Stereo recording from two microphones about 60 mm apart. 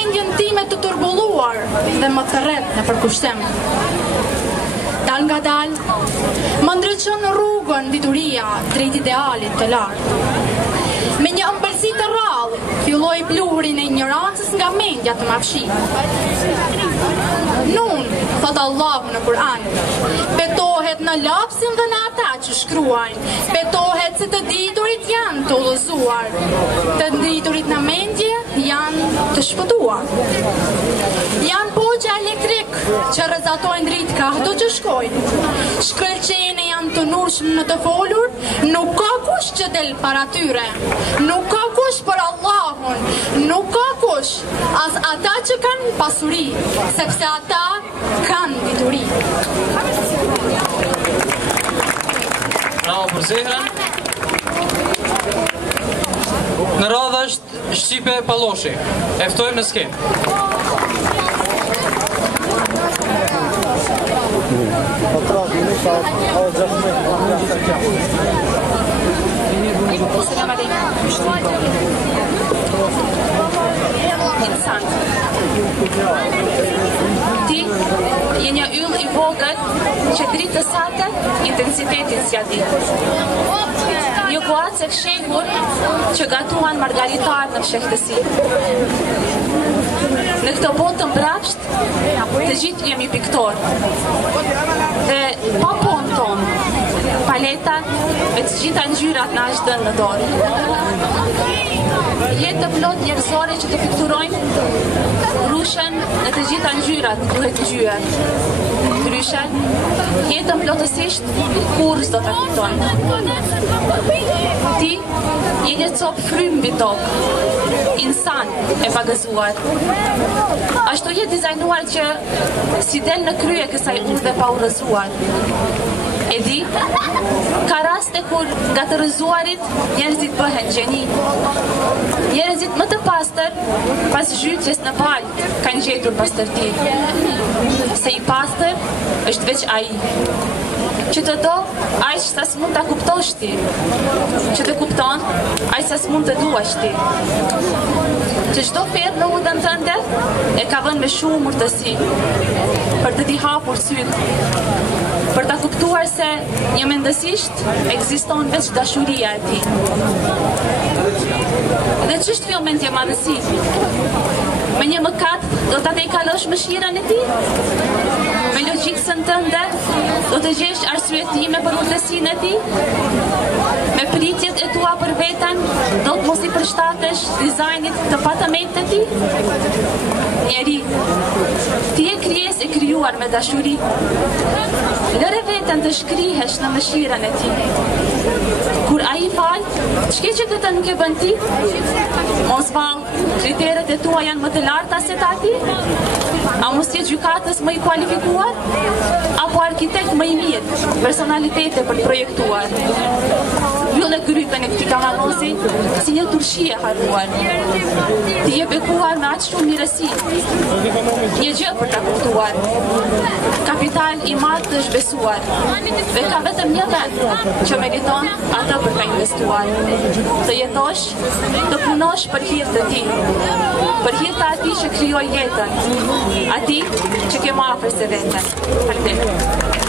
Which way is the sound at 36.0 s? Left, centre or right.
Right.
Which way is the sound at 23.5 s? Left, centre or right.
Right.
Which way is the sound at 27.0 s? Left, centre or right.
Right.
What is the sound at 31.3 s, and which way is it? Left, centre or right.
A woman's voice, right.